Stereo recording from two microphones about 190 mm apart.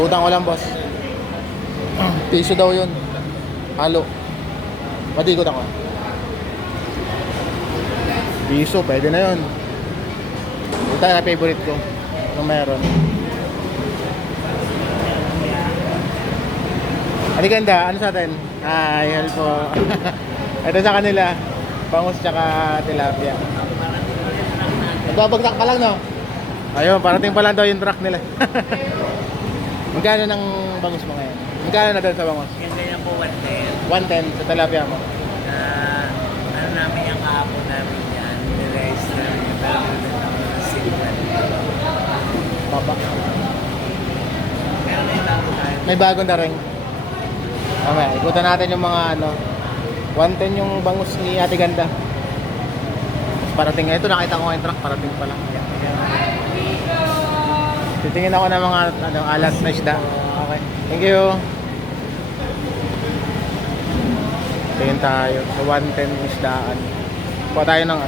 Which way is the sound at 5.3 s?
20° left (ahead or behind).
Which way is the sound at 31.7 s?
10° left (ahead or behind).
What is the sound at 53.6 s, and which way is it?
Speech, 10° left (ahead or behind).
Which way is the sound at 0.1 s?
15° left (ahead or behind).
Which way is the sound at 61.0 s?
5° left (ahead or behind).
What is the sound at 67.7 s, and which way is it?
Speech, centre (ahead or behind).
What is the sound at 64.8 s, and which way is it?
Speech, 10° left (ahead or behind).